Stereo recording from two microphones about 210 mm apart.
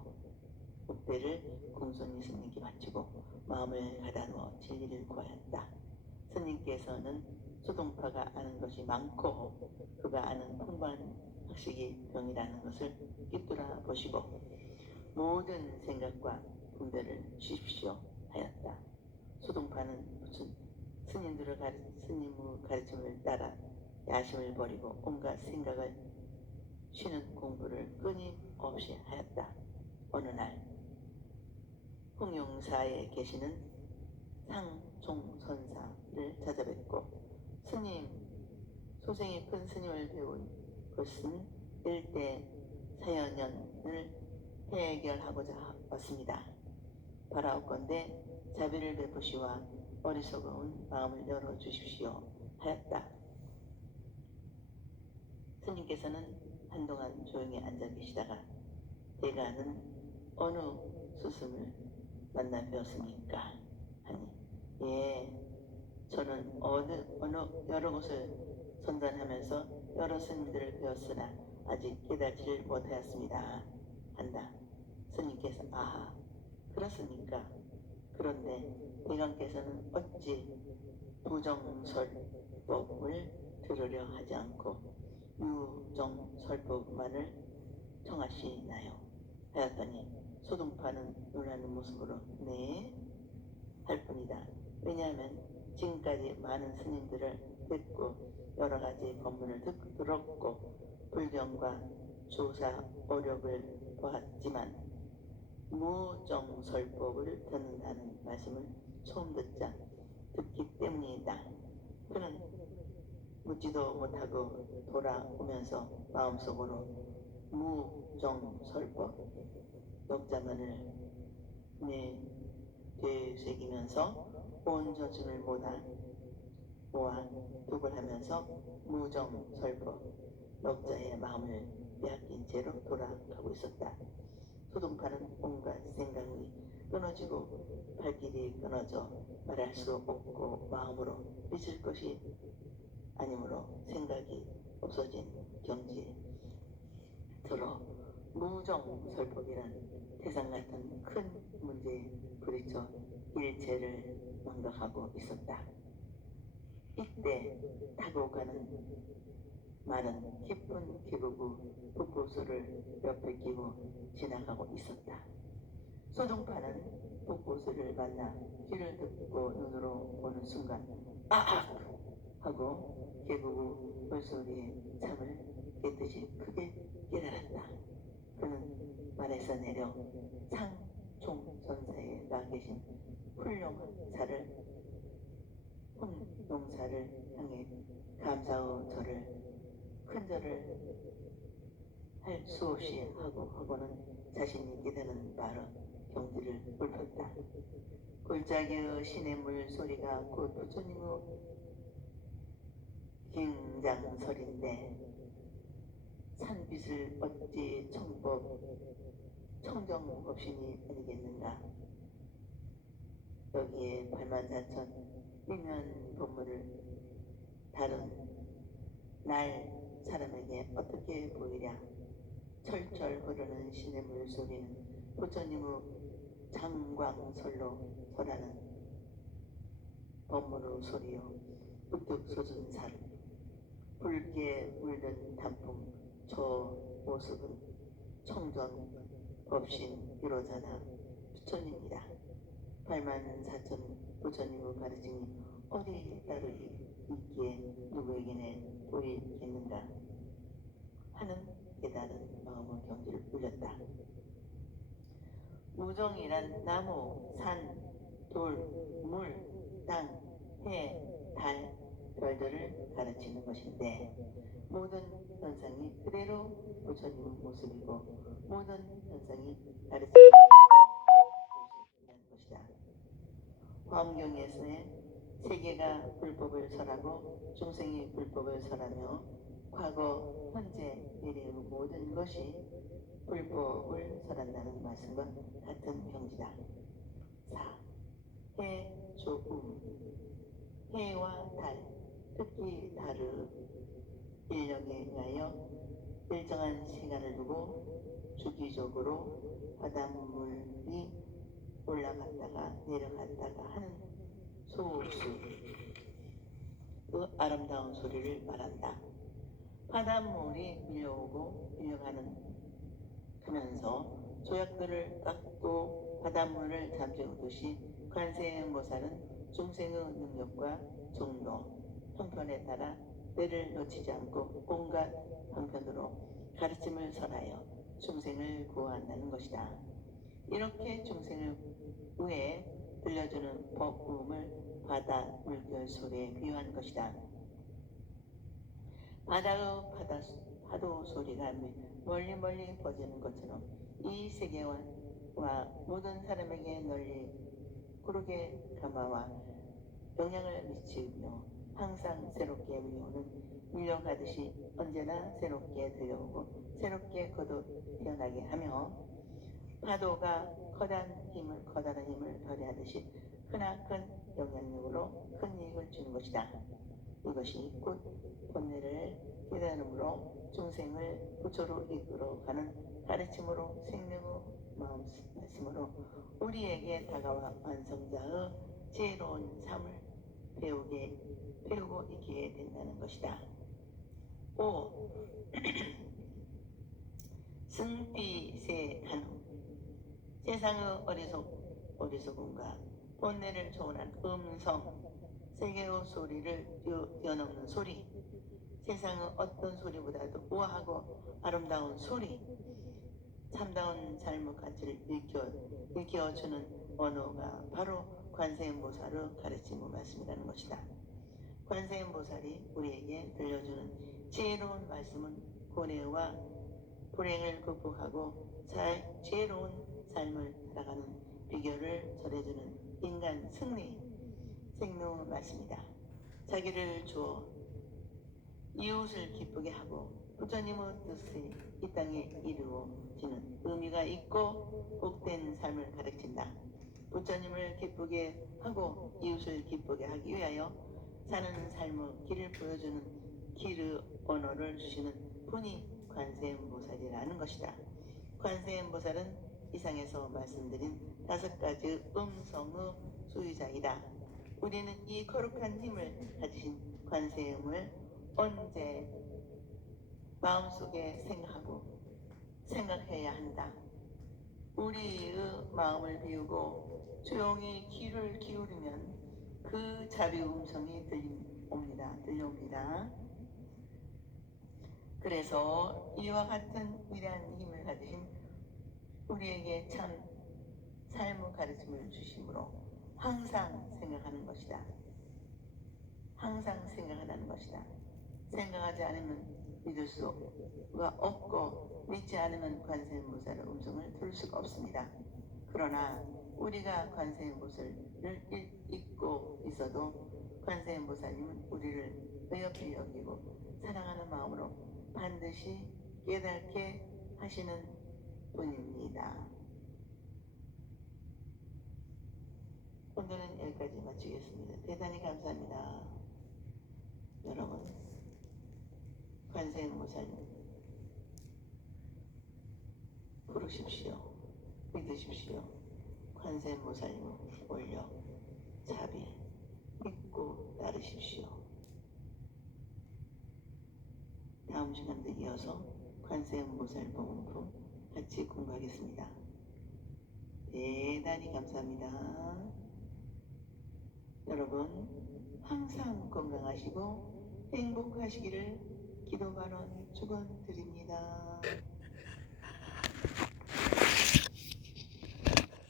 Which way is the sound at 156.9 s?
30° left (ahead or behind).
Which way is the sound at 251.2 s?
30° left (ahead or behind).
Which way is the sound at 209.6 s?
30° left (ahead or behind).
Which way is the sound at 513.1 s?
30° left (ahead or behind).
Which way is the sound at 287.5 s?
30° left (ahead or behind).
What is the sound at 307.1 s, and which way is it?
A woman's voice, 30° left (ahead or behind).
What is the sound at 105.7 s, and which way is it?
A man's voice, 30° left (ahead or behind).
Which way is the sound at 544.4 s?
30° left (ahead or behind).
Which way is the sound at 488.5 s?
30° left (ahead or behind).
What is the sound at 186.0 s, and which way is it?
A woman's voice, 30° left (ahead or behind).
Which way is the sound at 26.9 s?
30° left (ahead or behind).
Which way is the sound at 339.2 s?
30° left (ahead or behind).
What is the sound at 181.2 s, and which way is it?
A woman's voice, 30° left (ahead or behind).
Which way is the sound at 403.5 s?
30° left (ahead or behind).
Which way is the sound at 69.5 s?
30° left (ahead or behind).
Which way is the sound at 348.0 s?
30° left (ahead or behind).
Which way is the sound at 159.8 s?
30° left (ahead or behind).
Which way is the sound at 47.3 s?
30° left (ahead or behind).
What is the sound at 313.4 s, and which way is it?
A man's voice, 30° left (ahead or behind).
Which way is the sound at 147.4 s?
30° left (ahead or behind).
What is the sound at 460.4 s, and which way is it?
A woman's voice, 30° left (ahead or behind).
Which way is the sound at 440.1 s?
30° left (ahead or behind).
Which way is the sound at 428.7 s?
30° left (ahead or behind).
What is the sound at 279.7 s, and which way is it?
A man's voice, 30° left (ahead or behind).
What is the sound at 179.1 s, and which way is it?
A woman's voice, 30° left (ahead or behind).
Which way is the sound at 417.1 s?
30° left (ahead or behind).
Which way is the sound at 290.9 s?
30° left (ahead or behind).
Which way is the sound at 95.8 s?
30° left (ahead or behind).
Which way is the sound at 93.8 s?
30° left (ahead or behind).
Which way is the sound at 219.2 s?
30° left (ahead or behind).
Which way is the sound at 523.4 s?
30° left (ahead or behind).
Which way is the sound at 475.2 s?
30° left (ahead or behind).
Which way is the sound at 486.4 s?
30° left (ahead or behind).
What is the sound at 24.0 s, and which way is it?
A woman's voice, 30° left (ahead or behind).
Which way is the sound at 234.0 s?
30° left (ahead or behind).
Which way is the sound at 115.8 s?
30° left (ahead or behind).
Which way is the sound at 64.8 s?
30° left (ahead or behind).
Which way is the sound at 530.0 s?
30° left (ahead or behind).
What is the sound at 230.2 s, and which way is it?
A man's voice, 35° left (ahead or behind).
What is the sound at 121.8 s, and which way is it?
A man's voice, 30° left (ahead or behind).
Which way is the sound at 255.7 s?
30° left (ahead or behind).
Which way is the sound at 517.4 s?
30° left (ahead or behind).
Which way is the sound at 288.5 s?
30° left (ahead or behind).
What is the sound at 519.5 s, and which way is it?
A woman's voice, 30° left (ahead or behind).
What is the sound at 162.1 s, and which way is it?
A man's voice, 30° left (ahead or behind).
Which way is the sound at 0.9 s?
30° left (ahead or behind).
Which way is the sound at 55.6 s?
30° left (ahead or behind).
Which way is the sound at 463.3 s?
30° left (ahead or behind).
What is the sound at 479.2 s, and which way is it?
A woman's voice, 30° left (ahead or behind).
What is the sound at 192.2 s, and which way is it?
A man's voice, 30° left (ahead or behind).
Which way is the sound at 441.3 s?
30° left (ahead or behind).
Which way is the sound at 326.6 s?
30° left (ahead or behind).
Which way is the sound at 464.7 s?
30° left (ahead or behind).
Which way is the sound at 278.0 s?
30° left (ahead or behind).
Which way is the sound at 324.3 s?
35° left (ahead or behind).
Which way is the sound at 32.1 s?
30° left (ahead or behind).